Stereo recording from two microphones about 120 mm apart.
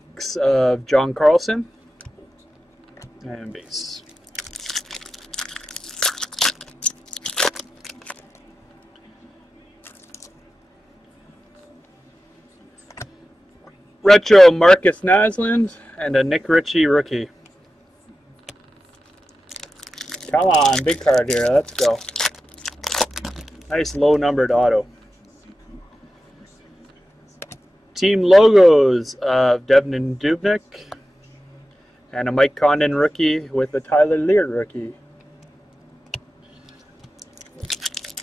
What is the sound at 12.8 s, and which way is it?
Vehicle, 25° left (ahead or behind).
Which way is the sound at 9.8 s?
25° left (ahead or behind).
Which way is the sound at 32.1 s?
5° left (ahead or behind).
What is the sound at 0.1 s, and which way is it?
Speech, centre (ahead or behind).